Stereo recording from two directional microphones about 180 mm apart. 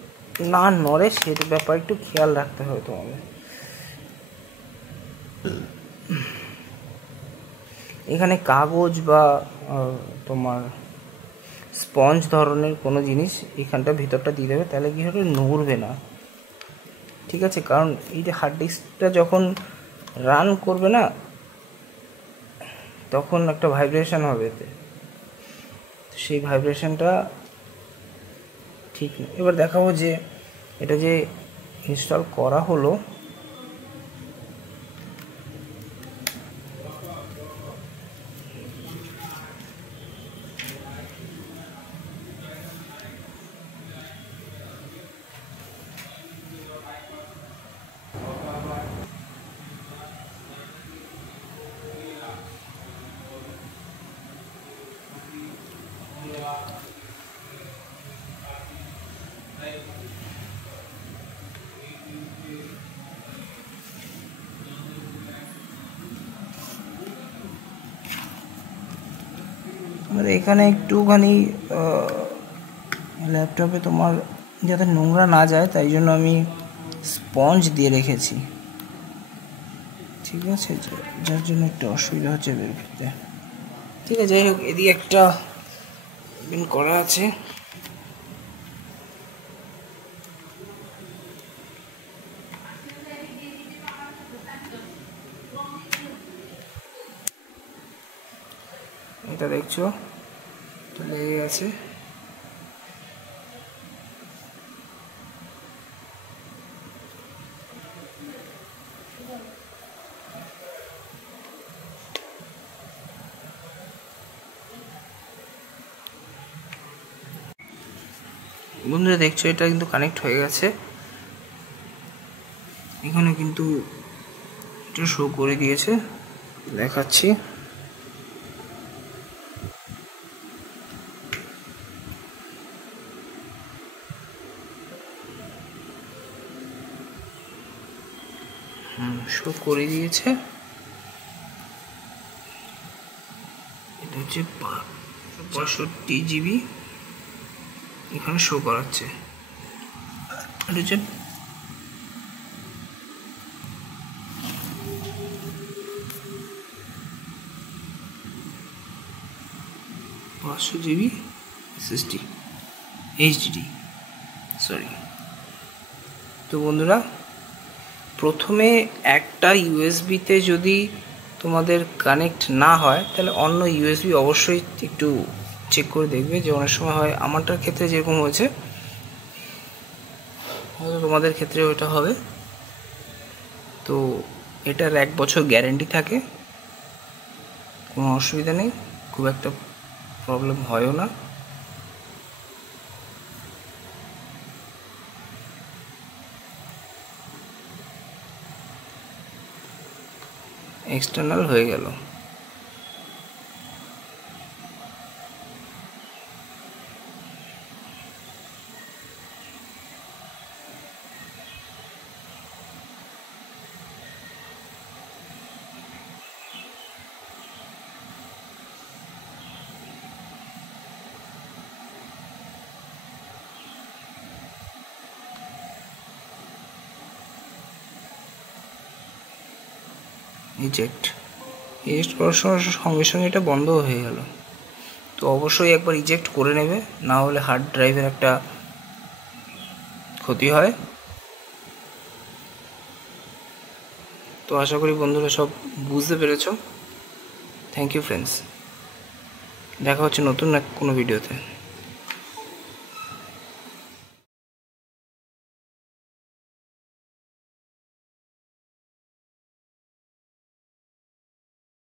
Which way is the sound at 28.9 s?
5° left (ahead or behind).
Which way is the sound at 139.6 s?
Centre (ahead or behind).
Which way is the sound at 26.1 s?
5° left (ahead or behind).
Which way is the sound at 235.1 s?
5° left (ahead or behind).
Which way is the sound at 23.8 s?
10° left (ahead or behind).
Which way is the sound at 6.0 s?
15° left (ahead or behind).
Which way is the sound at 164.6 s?
5° left (ahead or behind).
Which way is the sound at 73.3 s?
20° right (ahead or behind).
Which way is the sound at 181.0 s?
10° left (ahead or behind).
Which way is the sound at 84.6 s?
45° left (ahead or behind).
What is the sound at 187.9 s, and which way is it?
Speech, 5° left (ahead or behind).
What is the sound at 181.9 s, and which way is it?
Speech, 25° left (ahead or behind).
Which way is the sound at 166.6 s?
5° left (ahead or behind).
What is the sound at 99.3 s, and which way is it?
Speech, 15° left (ahead or behind).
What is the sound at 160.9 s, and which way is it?
A man's voice, centre (ahead or behind).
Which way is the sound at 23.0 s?
5° left (ahead or behind).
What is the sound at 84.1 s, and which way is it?
Speech, 30° left (ahead or behind).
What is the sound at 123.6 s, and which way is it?
Speech, 5° left (ahead or behind).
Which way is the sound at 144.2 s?
5° left (ahead or behind).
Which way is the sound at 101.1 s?
25° left (ahead or behind).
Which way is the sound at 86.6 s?
35° left (ahead or behind).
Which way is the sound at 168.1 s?
5° left (ahead or behind).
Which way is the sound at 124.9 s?
5° left (ahead or behind).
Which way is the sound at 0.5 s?
15° left (ahead or behind).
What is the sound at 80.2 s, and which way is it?
Speech, 20° right (ahead or behind).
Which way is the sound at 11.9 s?
10° left (ahead or behind).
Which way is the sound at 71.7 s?
15° right (ahead or behind).